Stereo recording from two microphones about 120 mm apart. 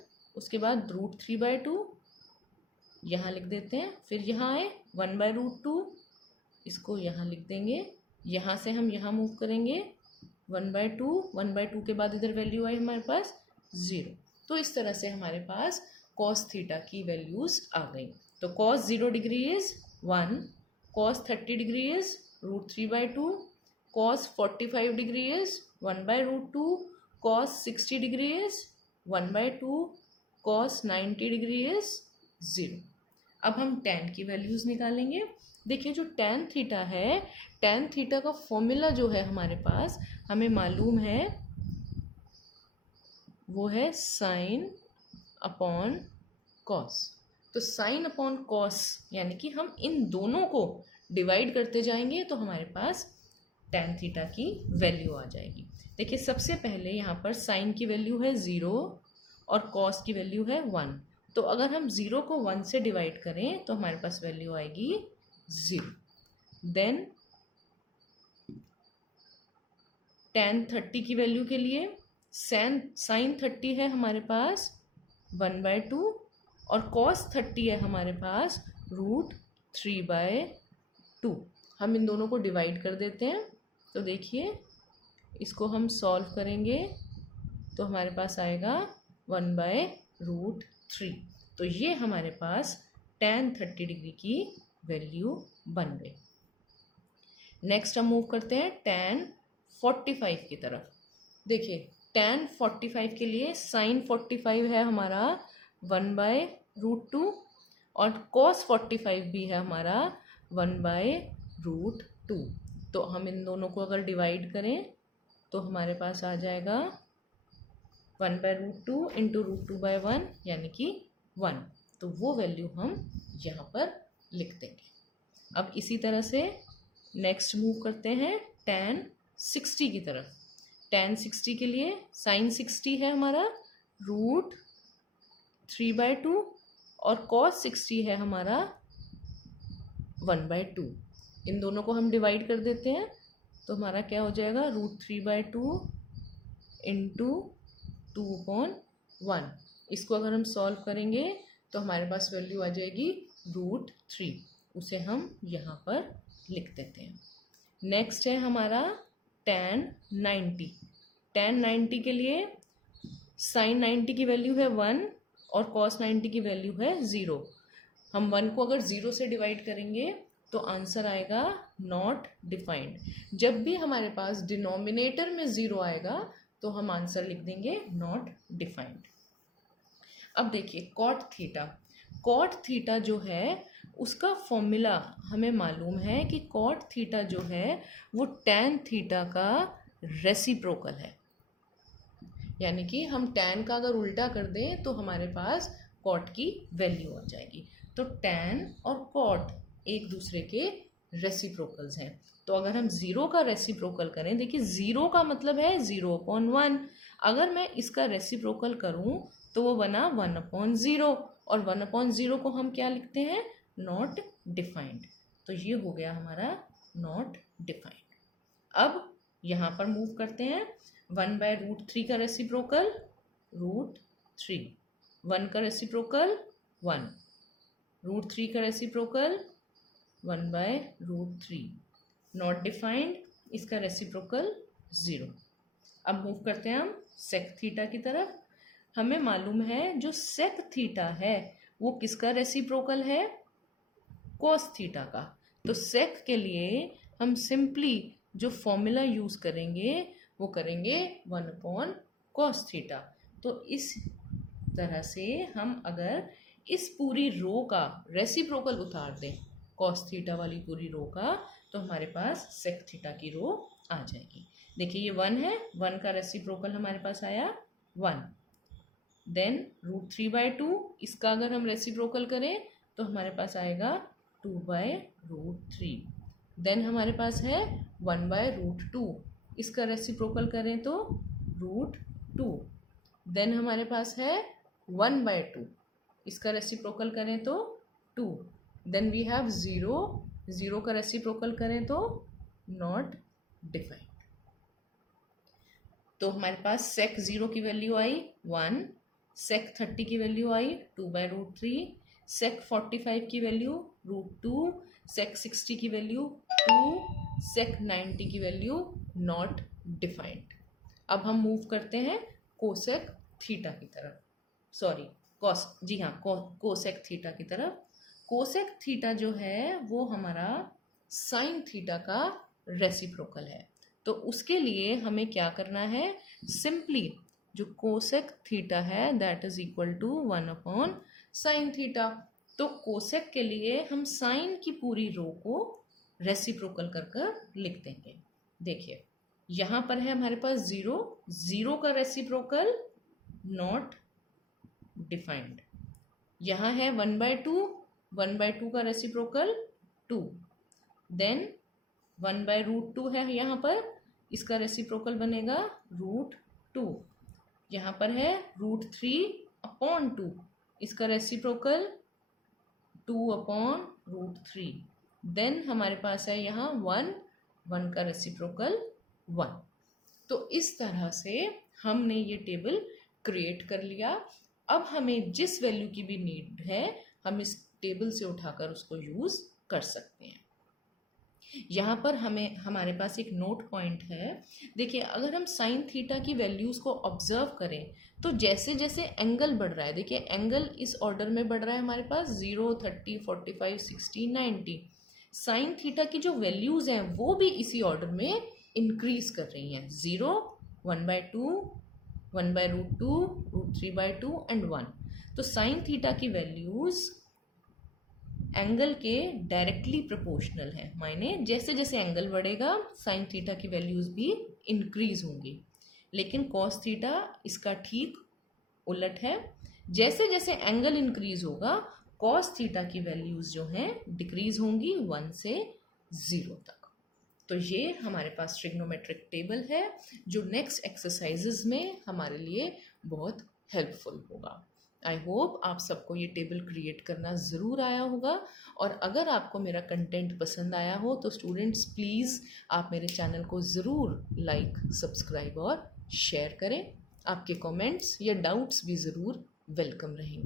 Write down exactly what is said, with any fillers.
उसके बाद root three by two यहाँ लिख देते हैं, फिर यहाँ आए वन बाई रूट टू, इसको यहाँ लिख देंगे, यहाँ से हम यहाँ मूव करेंगे one by two, one by two के बाद इधर वैल्यू आई हमारे पास ज़ीरो। तो इस तरह से हमारे पास कॉस थीटा की वैल्यूज़ आ गई। तो cos zero degree is one, cos thirty degree is root three by two, cos forty five degree is one by root two, cos sixty degree is one by two, cos ninety degree is zero. अब हम ten की values निकालेंगे। देखिए जो tan theta है, tan theta का formula जो है हमारे पास हमें मालूम है वो है साइन अपॉन कॉस। तो साइन अपॉन कॉस यानी कि हम इन दोनों को डिवाइड करते जाएंगे तो हमारे पास टेन थीटा की वैल्यू आ जाएगी। देखिए सबसे पहले यहाँ पर साइन की वैल्यू है ज़ीरो और कॉस की वैल्यू है वन। तो अगर हम ज़ीरो को वन से डिवाइड करें तो हमारे पास वैल्यू आएगी ज़ीरो। देन टेन थर्टी की वैल्यू के लिए सैन साइन थर्टी है हमारे पास वन बाय टू और कॉस थर्टी है हमारे पास रूट थ्री बाय टू। हम इन दोनों को डिवाइड कर देते हैं। तो देखिए इसको हम सॉल्व करेंगे तो हमारे पास आएगा वन बाय रूट थ्री। तो ये हमारे पास टेन थर्टी डिग्री की वैल्यू बन गई। नेक्स्ट हम मूव करते हैं टेन फोर्टी फाइव की तरफ। देखिए टेन फोर्टी फाइव के लिए साइन फोर्टी फाइव है हमारा वन बाय रूट टू और कॉस फोर्टी फाइव भी है हमारा वन बाय रूट टू। तो हम इन दोनों को अगर डिवाइड करें तो हमारे पास आ जाएगा one by root two into root two by one यानी कि वन। तो वो वैल्यू हम यहाँ पर लिख देंगे। अब इसी तरह से नेक्स्ट मूव करते हैं टेन सिक्सटी की तरफ। टेन सिक्सटी के लिए साइन सिक्सटी है हमारा रूट थ्री बाय टू और कॉस सिक्सटी है हमारा वन बाय टू। इन दोनों को हम डिवाइड कर देते हैं तो हमारा क्या हो जाएगा root three by two into two upon one. इसको अगर हम सॉल्व करेंगे तो हमारे पास वैल्यू आ जाएगी रूट थ्री। उसे हम यहाँ पर लिख देते हैं। नेक्स्ट है हमारा टेन नाइन्टी। टेन नाइन्टी के लिए साइन नाइन्टी की वैल्यू है वन और कॉस नाइन्टी की वैल्यू है ज़ीरो। हम वन को अगर ज़ीरो से डिवाइड करेंगे तो आंसर आएगा नॉट डिफाइंड। जब भी हमारे पास डिनोमिनेटर में ज़ीरो आएगा तो हम आंसर लिख देंगे नॉट डिफाइंड। अब देखिए कॉट थीटा। कॉट थीटा जो है उसका फॉर्मूला हमें मालूम है कि कॉट थीटा जो है वो टैन थीटा का रेसिप्रोकल है। यानी कि हम टैन का अगर उल्टा कर दें तो हमारे पास कॉट की वैल्यू आ जाएगी। तो टैन और कॉट एक दूसरे के रेसिप्रोकल्स हैं। तो अगर हम ज़ीरो का रेसिप्रोकल करें, देखिए ज़ीरो का मतलब है ज़ीरो अपॉन वन। अगर मैं इसका रेसिप्रोकल करूं तो वो बना वन अपॉन ज़ीरो और वन अपॉन ज़ीरो को हम क्या लिखते हैं नॉट डिफाइंड। तो ये हो गया हमारा नॉट डिफाइंड। अब यहाँ पर मूव करते हैं वन बाय रूट थ्री का रेसिप्रोकल रूट थ्री, वन का रेसिप्रोकल वन, रूट थ्री का reciprocal one by root three, not defined, इसका रेसिप्रोकल ज़ीरो। अब मूव करते हैं हम सेक थीटा की तरफ। हमें मालूम है जो सेक थीटा है वो किसका रेसिप्रोकल है, कोस थीटा का। तो सेक के लिए हम सिंपली जो फॉर्मूला यूज करेंगे वो करेंगे वन अपॉन कोस थीटा। तो इस तरह से हम अगर इस पूरी रो का रेसिप्रोकल उतार दें, कोस थीटा वाली पूरी रो का, तो हमारे पास सेक थीटा की रो आ जाएगी। देखिए ये वन है, वन का रेसिप्रोकल हमारे पास आया one. Then root three by two, इसका अगर हम रेसिप्रोकल करें तो हमारे पास आएगा to by root three. Then हमारे पास है वन बाय रूट टू, इसका रेसिप्रोकल करें तो रूट टू। देन हमारे पास है वन बाय टू, इसका रेसिप्रोकल करें तो to. Then we have zero, zero का रेसिप्रोकल करें तो नॉट डिफाइंड। तो हमारे पास सेक ज़ीरो की value I one, sec thirty की value I to by root three, sec forty five की value root two, sec sixty की वैल्यू टू, सेक नाइन्टी की वैल्यू नॉट डिफाइंड। अब हम मूव करते हैं कोसेक थीटा की तरफ, सॉरी कॉस जी हाँ को, कोसेक थीटा की तरफ। कोसेक थीटा जो है वो हमारा साइन थीटा का रेसिप्रोकल है। तो उसके लिए हमें क्या करना है, सिंपली जो कोसेक थीटा है that is equal to one upon sine theta. तो कोसेक के लिए हम साइन की पूरी रो को रेसिप्रोकल कर कर लिख देंगे। देखिए यहाँ पर है हमारे पास ज़ीरो, ज़ीरो का रेसिप्रोकल नॉट डिफाइंड। यहाँ है one by two, one by two का reciprocal to. Then one by root two है यहाँ पर, इसका रेसिप्रोकल बनेगा रूट टू। यहाँ पर है रूट थ्री अपॉन टू, इसका reciprocal two upon root three. Then हमारे पास है यहाँ वन, वन का रेसिप्रोकल वन। तो इस तरह से हमने ये टेबल क्रिएट कर लिया। अब हमें जिस वैल्यू की भी नीड है हम इस टेबल से उठाकर उसको यूज़ कर सकते हैं। यहाँ पर हमें हमारे पास एक नोट पॉइंट है। देखिए अगर हम साइन थीटा की वैल्यूज़ को ऑब्जर्व करें तो जैसे जैसे एंगल बढ़ रहा है, देखिए एंगल इस ऑर्डर में बढ़ रहा है हमारे पास zero, thirty, forty five, sixty, ninety. Sine theta की जो वैल्यूज़ हैं वो भी इसी ऑर्डर में इंक्रीज कर रही हैं। Zero, one by two, one by root two, root three by two and one. तो साइन थीटा की वैल्यूज़ एंगल के डायरेक्टली प्रोपोर्शनल है, मायने जैसे जैसे एंगल बढ़ेगा साइन थीटा की वैल्यूज़ भी इंक्रीज होंगी। लेकिन कॉस थीटा इसका ठीक उलट है, जैसे जैसे एंगल इंक्रीज होगा कॉस थीटा की वैल्यूज़ जो हैं डिक्रीज होंगी वन से ज़ीरो तक। तो ये हमारे पास ट्रिग्नोमेट्रिक टेबल है जो नेक्स्ट एक्सरसाइजेज में हमारे लिए बहुत हेल्पफुल होगा। आई होप आप सबको ये टेबल क्रिएट करना ज़रूर आया होगा। और अगर आपको मेरा कंटेंट पसंद आया हो तो स्टूडेंट्स प्लीज़ आप मेरे चैनल को ज़रूर लाइक, सब्सक्राइब और शेयर करें। आपके कमेंट्स या डाउट्स भी ज़रूर वेलकम रहेंगे।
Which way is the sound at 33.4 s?
90° left.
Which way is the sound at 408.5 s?
50° left (ahead or behind).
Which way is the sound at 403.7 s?
45° left (ahead or behind).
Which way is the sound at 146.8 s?
55° left (ahead or behind).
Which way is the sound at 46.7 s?
40° left (ahead or behind).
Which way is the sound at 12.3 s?
65° left (ahead or behind).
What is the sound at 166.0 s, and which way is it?
Speech, 55° left (ahead or behind).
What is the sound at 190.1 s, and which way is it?
Speech, 90° left.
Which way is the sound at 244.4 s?
75° left (ahead or behind).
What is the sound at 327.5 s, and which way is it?
Speech, 80° left.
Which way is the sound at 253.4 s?
90° left.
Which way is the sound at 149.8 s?
40° left (ahead or behind).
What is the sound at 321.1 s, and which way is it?
A woman's voice, 45° left (ahead or behind).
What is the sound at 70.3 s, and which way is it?
Speech, 60° left (ahead or behind).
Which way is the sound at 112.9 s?
45° left (ahead or behind).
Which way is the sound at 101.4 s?
45° left (ahead or behind).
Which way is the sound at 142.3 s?
45° left (ahead or behind).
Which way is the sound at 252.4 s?
55° left (ahead or behind).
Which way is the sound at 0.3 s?
50° left (ahead or behind).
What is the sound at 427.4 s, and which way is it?
Speech, 75° left (ahead or behind).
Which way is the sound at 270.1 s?
60° left (ahead or behind).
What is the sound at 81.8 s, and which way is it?
A woman's voice, 35° left (ahead or behind).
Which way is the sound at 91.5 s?
65° left (ahead or behind).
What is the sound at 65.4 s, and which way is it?
A woman's voice, 50° left (ahead or behind).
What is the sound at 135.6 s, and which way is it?
A woman's voice, 55° left (ahead or behind).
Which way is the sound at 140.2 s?
50° left (ahead or behind).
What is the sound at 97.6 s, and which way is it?
Speech, 65° left (ahead or behind).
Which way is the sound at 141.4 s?
35° left (ahead or behind).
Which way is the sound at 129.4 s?
60° left (ahead or behind).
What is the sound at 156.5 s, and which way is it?
A woman's voice, 60° left (ahead or behind).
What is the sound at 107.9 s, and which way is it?
A woman's voice, 60° left (ahead or behind).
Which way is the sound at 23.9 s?
55° left (ahead or behind).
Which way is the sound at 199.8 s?
75° left (ahead or behind).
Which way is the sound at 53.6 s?
75° left (ahead or behind).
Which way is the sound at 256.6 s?
70° left (ahead or behind).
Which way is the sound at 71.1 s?
60° left (ahead or behind).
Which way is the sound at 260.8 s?
55° left (ahead or behind).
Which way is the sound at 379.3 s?
55° left (ahead or behind).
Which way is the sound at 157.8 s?
50° left (ahead or behind).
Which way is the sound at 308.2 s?
45° left (ahead or behind).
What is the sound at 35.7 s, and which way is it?
Speech, 50° left (ahead or behind).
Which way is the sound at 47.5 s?
25° left (ahead or behind).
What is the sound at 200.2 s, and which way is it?
A woman's voice, 45° left (ahead or behind).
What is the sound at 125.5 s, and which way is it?
A woman's voice, 50° left (ahead or behind).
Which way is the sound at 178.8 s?
60° left (ahead or behind).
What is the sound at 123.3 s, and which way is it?
A woman's voice, 45° left (ahead or behind).